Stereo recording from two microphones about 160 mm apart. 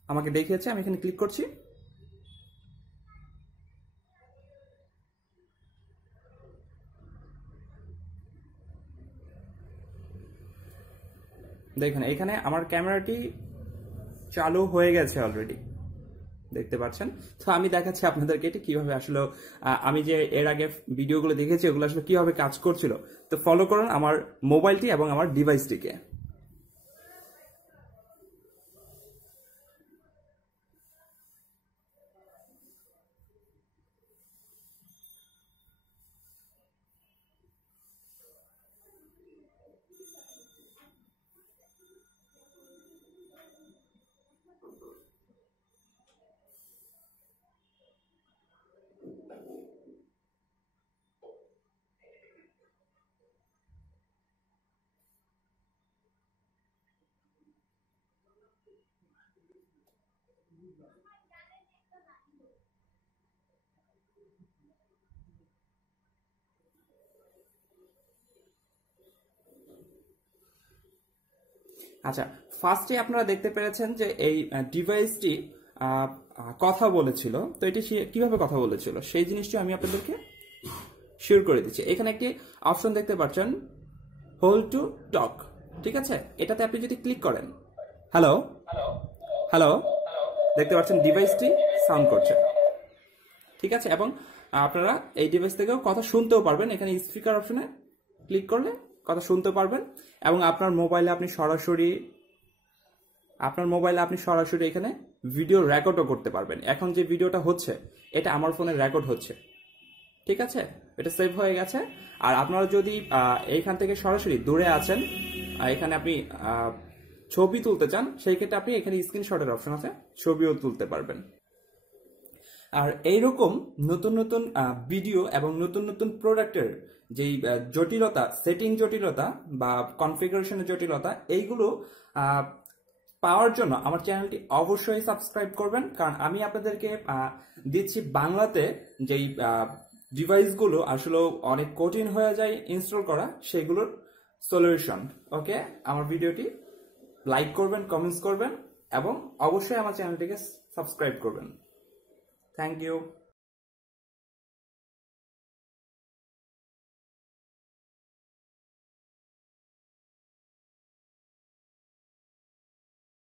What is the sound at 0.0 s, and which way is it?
Speech, 25° right (ahead or behind).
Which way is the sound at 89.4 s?
30° right (ahead or behind).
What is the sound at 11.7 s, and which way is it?
Speech, 30° right (ahead or behind).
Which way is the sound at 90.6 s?
20° right (ahead or behind).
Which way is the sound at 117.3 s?
30° right (ahead or behind).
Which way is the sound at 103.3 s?
15° right (ahead or behind).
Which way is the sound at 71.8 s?
20° right (ahead or behind).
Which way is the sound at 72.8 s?
20° right (ahead or behind).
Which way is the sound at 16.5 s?
20° right (ahead or behind).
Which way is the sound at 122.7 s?
40° right (ahead or behind).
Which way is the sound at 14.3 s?
15° right (ahead or behind).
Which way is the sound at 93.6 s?
35° right (ahead or behind).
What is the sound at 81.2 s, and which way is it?
Speech, 40° right (ahead or behind).